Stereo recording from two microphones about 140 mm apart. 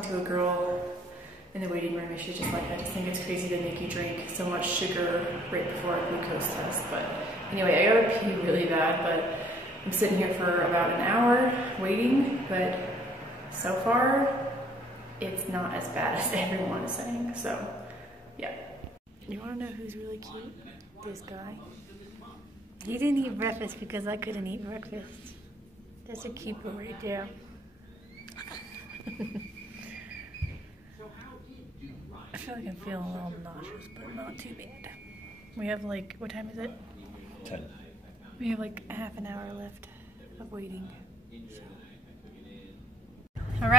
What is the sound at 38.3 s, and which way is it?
A woman's voice, 5° right (ahead or behind).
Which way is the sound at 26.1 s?
20° right (ahead or behind).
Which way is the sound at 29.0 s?
10° right (ahead or behind).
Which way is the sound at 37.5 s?
45° left (ahead or behind).